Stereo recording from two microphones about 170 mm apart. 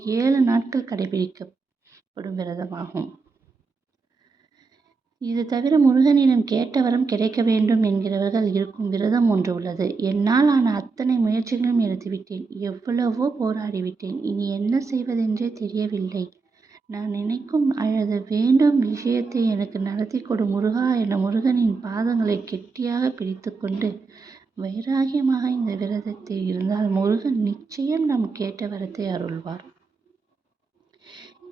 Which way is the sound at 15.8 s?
20° right (ahead or behind).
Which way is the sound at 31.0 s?
25° right (ahead or behind).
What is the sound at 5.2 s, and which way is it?
A woman's voice, 20° right (ahead or behind).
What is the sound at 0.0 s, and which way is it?
A woman's voice, 20° right (ahead or behind).